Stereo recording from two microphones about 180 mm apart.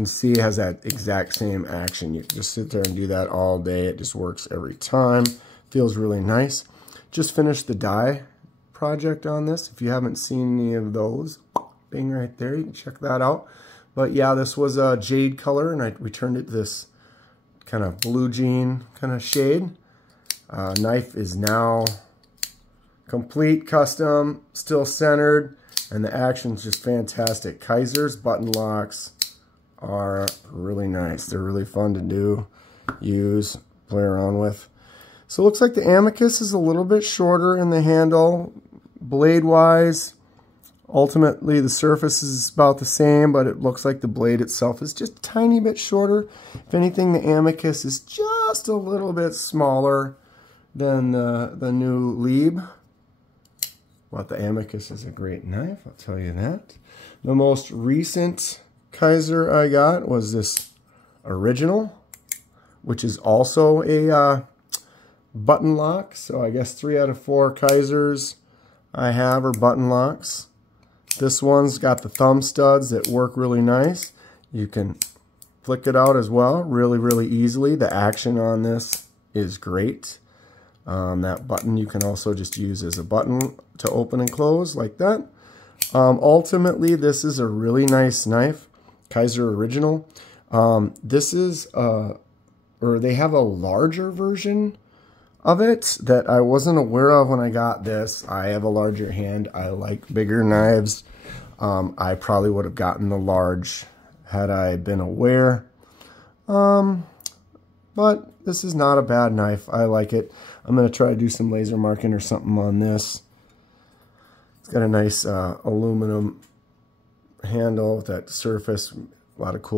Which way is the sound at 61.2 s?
30° left (ahead or behind).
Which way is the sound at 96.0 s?
15° left (ahead or behind).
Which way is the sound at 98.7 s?
35° left (ahead or behind).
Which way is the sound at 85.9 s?
25° left (ahead or behind).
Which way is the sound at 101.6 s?
20° left (ahead or behind).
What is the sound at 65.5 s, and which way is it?
Speech, 30° left (ahead or behind).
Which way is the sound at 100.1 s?
5° left (ahead or behind).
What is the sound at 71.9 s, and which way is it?
Speech, 25° left (ahead or behind).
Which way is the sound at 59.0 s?
30° left (ahead or behind).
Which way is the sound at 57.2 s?
40° left (ahead or behind).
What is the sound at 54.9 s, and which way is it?
Speech, 45° left (ahead or behind).